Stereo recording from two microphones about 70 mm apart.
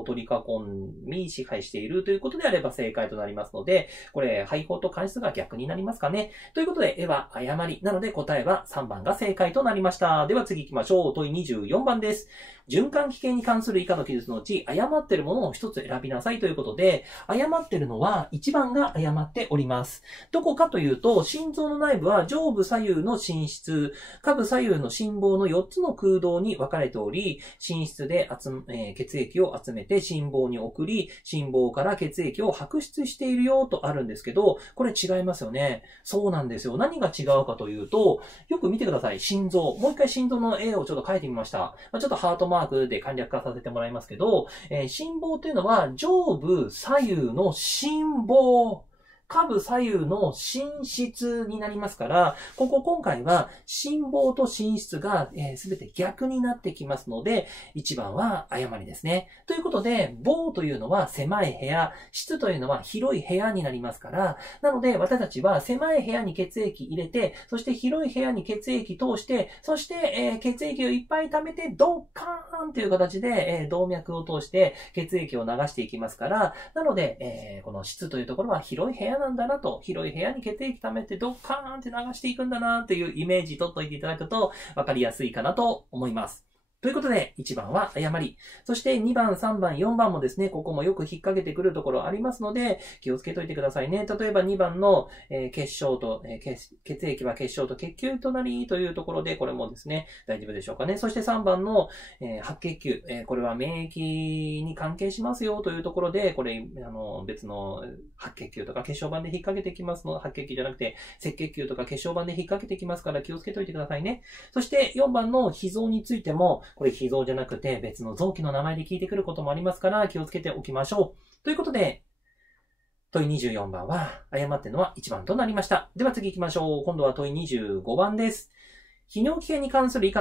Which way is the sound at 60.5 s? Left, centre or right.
Right.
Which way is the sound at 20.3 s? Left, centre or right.
Right.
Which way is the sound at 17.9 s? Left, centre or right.
Centre.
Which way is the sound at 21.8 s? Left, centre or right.
Right.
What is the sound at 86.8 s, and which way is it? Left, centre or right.
Speech, right.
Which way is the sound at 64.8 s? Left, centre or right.
Right.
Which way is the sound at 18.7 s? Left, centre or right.
Centre.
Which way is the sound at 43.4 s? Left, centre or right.
Centre.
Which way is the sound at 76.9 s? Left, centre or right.
Right.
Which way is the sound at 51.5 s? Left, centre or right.
Right.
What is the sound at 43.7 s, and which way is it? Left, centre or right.
Speech, right.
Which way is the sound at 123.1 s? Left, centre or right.
Right.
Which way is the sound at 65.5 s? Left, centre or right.
Right.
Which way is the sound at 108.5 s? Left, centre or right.
Right.